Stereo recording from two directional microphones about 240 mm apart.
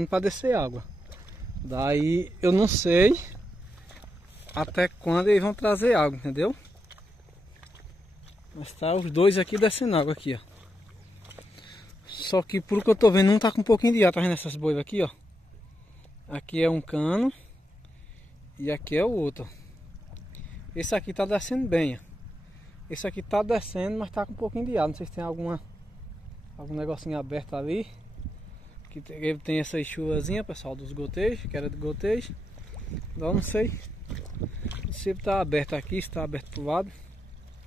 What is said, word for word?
para descer água. Daí eu não sei até quando eles vão trazer água, entendeu? Mas tá os dois aqui descendo água aqui, ó. Só que por que eu tô vendo, um tá com um pouquinho de ar, tá vendo essas boivas aqui, ó? Aqui é um cano e aqui é o outro. Esse aqui tá descendo bem, ó. Esse aqui tá descendo, mas tá com um pouquinho de ar. Não sei se tem alguma algum negocinho aberto ali. Que ele tem essa chuvazinha, pessoal, dos gotejos, que era de gotejo. Então não sei se tá aberto aqui, se tá aberto pro lado.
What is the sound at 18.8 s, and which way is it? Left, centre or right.
Speech, centre.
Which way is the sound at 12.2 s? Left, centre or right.
Centre.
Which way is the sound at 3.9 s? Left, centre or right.
Centre.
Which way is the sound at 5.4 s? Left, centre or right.
Centre.